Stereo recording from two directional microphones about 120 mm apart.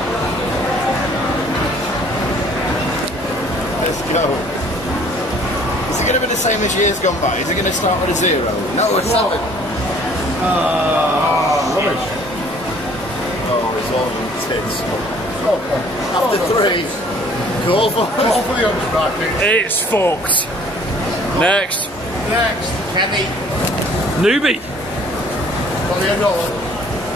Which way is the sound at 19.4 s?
15° left (ahead or behind).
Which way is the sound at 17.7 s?
50° left (ahead or behind).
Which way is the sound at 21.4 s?
10° left (ahead or behind).